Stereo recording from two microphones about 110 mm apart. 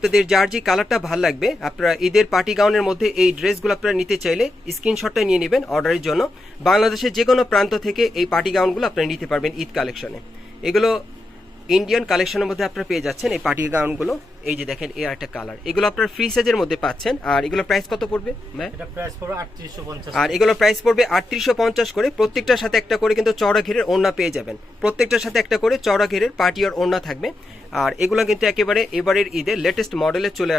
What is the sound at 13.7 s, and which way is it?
Speech, 15° right (ahead or behind).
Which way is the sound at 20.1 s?
Centre (ahead or behind).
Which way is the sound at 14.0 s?
5° right (ahead or behind).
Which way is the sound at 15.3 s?
5° left (ahead or behind).